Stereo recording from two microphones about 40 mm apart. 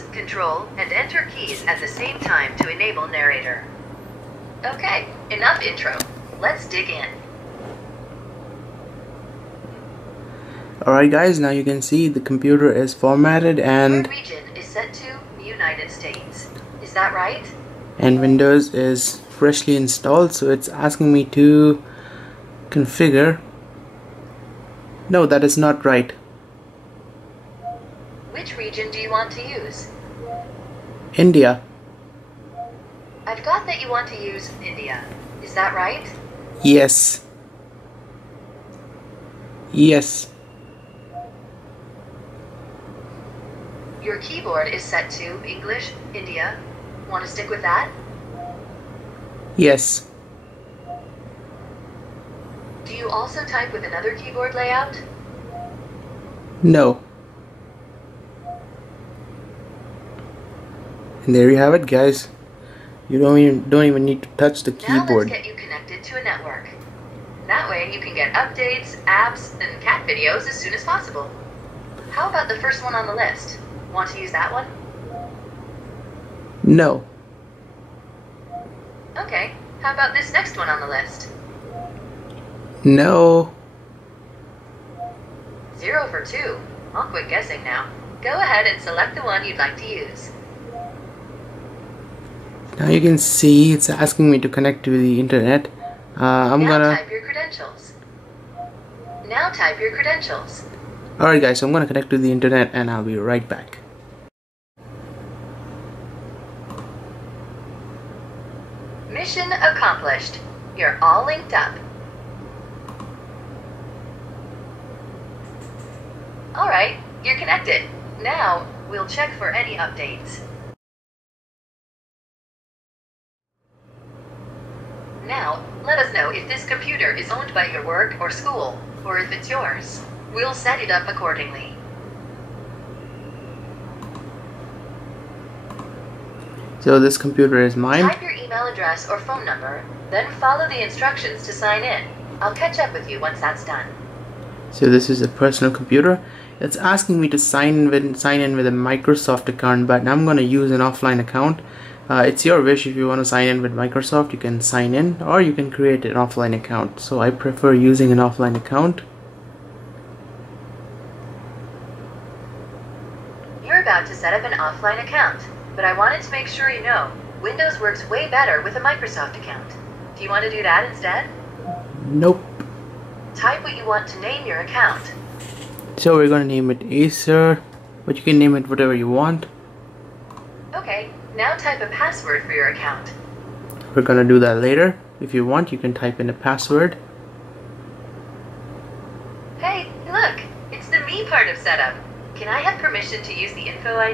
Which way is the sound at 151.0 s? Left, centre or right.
Centre.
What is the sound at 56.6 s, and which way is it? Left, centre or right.
Speech, centre.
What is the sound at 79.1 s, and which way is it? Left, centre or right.
A woman's voice, centre.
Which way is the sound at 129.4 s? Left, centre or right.
Centre.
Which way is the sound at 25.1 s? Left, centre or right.
Centre.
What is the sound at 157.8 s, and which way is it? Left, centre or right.
Speech, left.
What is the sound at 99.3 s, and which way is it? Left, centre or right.
A woman's voice, centre.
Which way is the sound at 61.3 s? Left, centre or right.
Centre.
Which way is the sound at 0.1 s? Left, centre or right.
Centre.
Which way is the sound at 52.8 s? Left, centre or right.
Centre.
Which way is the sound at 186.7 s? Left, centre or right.
Centre.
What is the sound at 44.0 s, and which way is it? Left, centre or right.
A woman's voice, centre.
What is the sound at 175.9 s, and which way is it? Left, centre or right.
Speech, left.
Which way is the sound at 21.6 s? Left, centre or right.
Centre.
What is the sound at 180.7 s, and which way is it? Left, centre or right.
A woman's voice, centre.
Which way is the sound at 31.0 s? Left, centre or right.
Centre.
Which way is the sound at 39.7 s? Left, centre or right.
Centre.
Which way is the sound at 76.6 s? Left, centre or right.
Centre.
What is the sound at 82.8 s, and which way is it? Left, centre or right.
Speech, centre.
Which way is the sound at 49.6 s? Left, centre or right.
Centre.